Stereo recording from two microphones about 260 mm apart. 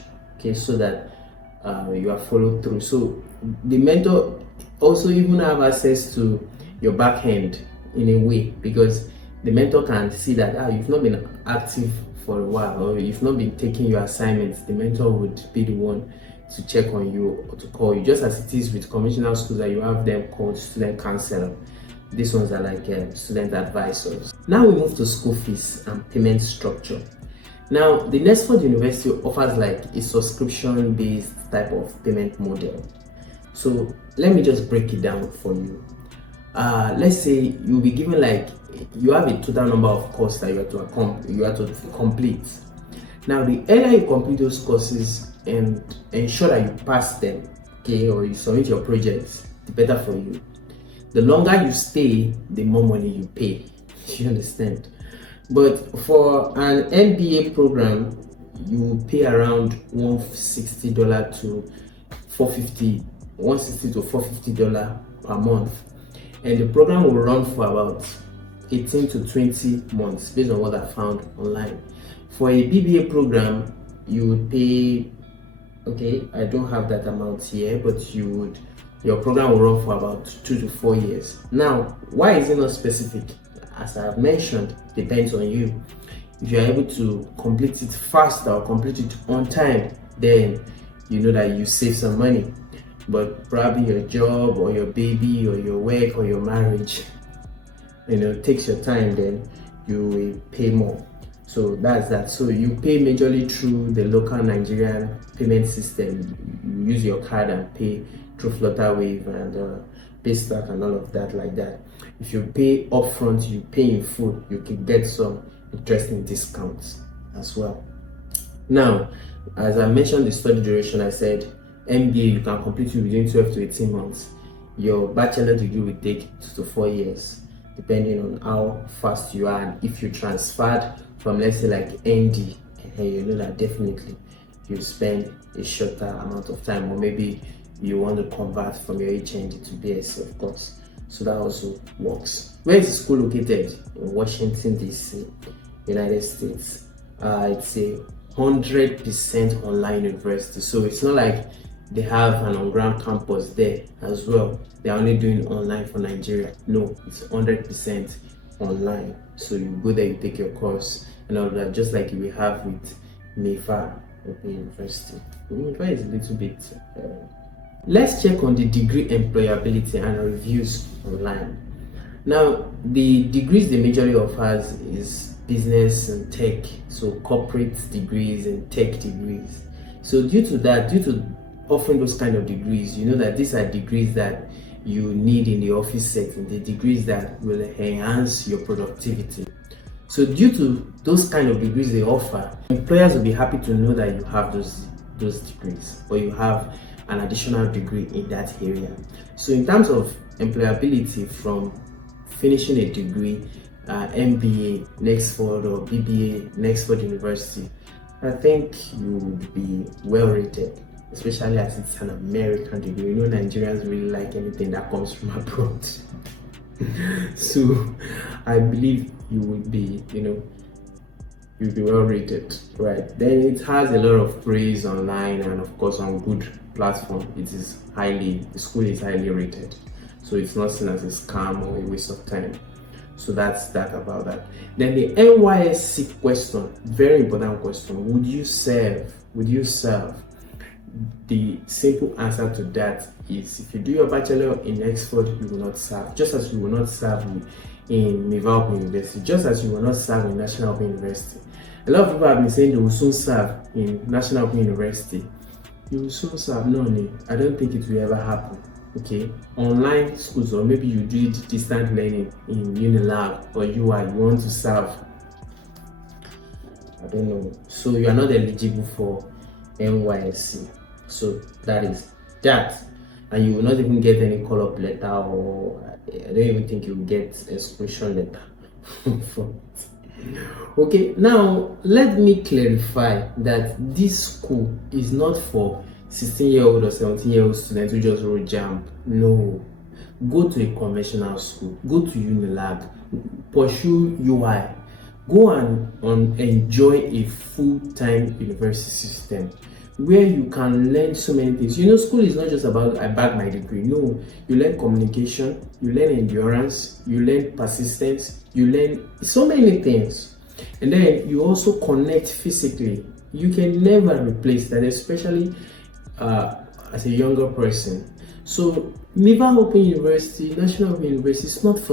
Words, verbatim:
okay, so that uh, you are followed through. So the mentor also even have access to your back end in a way, because the mentor can see that ah, you've not been active for a while, or you've not been taking your assignments. The mentor would be the one to check on you or to call you, just as it is with conventional schools that you have them called student counselor. These ones are like uh, student advisors. Now we move to school fees and payment structure. Now the Knesford University offers like a subscription based type of payment model. So let me just break it down for you. Uh, let's say you'll be given like, you have a total number of courses that you have to, accom- you have to complete. Now the earlier you complete those courses and ensure that you pass them, okay, or you submit your projects, the better for you. The longer you stay, the more money you pay. You understand? But for an M B A program, you pay around one hundred sixty dollars to four hundred fifty dollars, one hundred sixty to four hundred fifty dollars per month. And the program will run for about eighteen to twenty months based on what I found online. For a B B A program, you would pay, okay, I don't have that amount here, but you would, your program will run for about two to four years. Now, why is it not specific? As I have mentioned, depends on you. If you are able to complete it faster or complete it on time, then you know that you save some money. But probably your job or your baby or your work or your marriage, you know, takes your time, then you will pay more. So that's that. So you pay majorly through the local Nigerian payment system. You use your card and pay through Flutterwave and uh, Paystack and all of that like that. If you pay upfront, you pay in full, you can get some interesting discounts as well. Now, as I mentioned the study duration, I said M B A you can complete it within twelve to eighteen months. Your bachelor degree will take two to four years, depending on how fast you are. And if you transferred from, let's say, like N D, you know that definitely you spend a shorter amount of time, or maybe you want to convert from your H N D to B S C, of course. So that also works. Where is the school located? In Washington, D C, United States. Uh, it's a one hundred percent online university. So it's not like they have an on-ground campus there as well. They're only doing online for Nigeria. No, it's one hundred percent online. So you go there, you take your course and all that, just like we have with M E F A Open University. Why is a little bit? Uh, let's check on the degree employability and reviews online. Now, the degrees they majorly offers is business and tech, so corporate degrees and tech degrees. So due to that, due to offering those kind of degrees, you know that these are degrees that you need in the office setting, the degrees that will enhance your productivity. So due to those kind of degrees they offer, employers will be happy to know that you have those those degrees, or you have an additional degree in that area. So in terms of employability, from finishing a degree, uh, M B A, Nexford, or B B A, Nexford University, I think you would be well rated, especially as it's an American degree. You know, Nigerians really like anything that comes from abroad. So I believe you would be, you know, you'll be well rated, right? Then it has a lot of praise online, and of course on good platform, it is highly, the school is highly rated. So it's not seen as a scam or a waste of time. So that's that about that. Then the N Y S C question, very important question. Would you serve? Would you serve? The simple answer to that is, if you do your bachelor in Nexford, you will not serve. Just as you will not serve in Mivalpo University, just as you will not serve in National Open University. A lot of people have been saying they will soon serve in National Open University. You will soon serve. No, no, I don't think it will ever happen. Okay, online schools, or maybe you do distant learning in Unilab or U I, you want to serve, I don't know, so you are not eligible for N Y S C. So that is that, and you will not even get any call-up letter, or I don't even think you will get exclusion letter from it. Okay, now let me clarify that this school is not for sixteen year old or seventeen year old students who just wrote JAMB. No, go to a conventional school, go to Unilab, pursue U I, go and um, enjoy a full-time university system where you can learn so many things. You know, school is not just about I bag my degree. No, you learn communication, you learn endurance, you learn persistence, you learn so many things. And then you also connect physically. You can never replace that, especially uh, as a younger person. So Mivalpo Open University, National Open University is not for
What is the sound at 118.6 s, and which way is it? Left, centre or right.
Speech, centre.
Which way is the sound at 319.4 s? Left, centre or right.
Centre.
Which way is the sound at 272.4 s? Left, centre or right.
Centre.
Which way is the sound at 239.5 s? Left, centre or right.
Centre.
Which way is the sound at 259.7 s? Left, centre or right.
Centre.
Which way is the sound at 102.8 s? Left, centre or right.
Centre.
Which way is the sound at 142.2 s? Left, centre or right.
Centre.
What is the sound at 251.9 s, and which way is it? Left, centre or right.
Speech, centre.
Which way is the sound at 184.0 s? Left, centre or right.
Centre.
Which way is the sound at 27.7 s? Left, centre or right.
Centre.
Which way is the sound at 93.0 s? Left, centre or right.
Centre.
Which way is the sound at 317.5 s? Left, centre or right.
Centre.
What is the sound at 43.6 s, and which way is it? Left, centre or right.
Speech, centre.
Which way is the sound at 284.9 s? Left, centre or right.
Centre.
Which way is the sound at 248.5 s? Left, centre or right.
Centre.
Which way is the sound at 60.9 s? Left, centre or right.
Centre.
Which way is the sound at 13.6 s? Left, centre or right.
Centre.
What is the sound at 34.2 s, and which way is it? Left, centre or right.
Speech, centre.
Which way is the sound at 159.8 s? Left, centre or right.
Centre.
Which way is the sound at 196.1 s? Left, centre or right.
Centre.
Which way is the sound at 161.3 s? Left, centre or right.
Centre.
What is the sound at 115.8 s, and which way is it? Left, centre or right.
Speech, centre.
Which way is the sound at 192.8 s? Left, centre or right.
Centre.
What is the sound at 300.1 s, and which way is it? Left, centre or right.
A man's voice, centre.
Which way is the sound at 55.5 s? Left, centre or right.
Centre.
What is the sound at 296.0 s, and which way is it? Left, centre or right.
Speech, centre.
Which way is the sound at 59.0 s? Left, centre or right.
Centre.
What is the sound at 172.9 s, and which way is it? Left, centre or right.
Speech, centre.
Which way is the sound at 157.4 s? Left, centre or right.
Centre.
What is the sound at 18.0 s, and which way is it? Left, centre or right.
Speech, centre.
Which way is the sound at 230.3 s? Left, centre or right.
Centre.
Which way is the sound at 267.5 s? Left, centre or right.
Centre.